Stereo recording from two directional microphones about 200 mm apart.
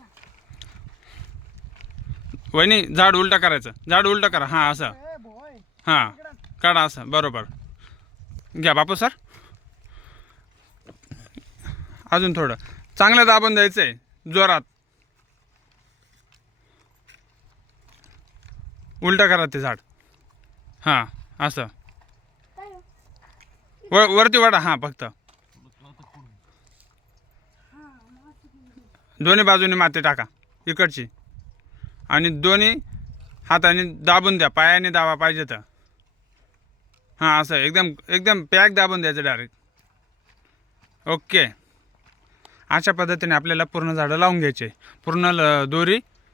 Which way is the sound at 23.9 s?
10° right (ahead or behind).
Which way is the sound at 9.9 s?
5° right (ahead or behind).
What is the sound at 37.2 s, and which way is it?
A man's voice, 15° right (ahead or behind).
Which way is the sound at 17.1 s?
65° right (ahead or behind).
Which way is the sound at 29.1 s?
15° right (ahead or behind).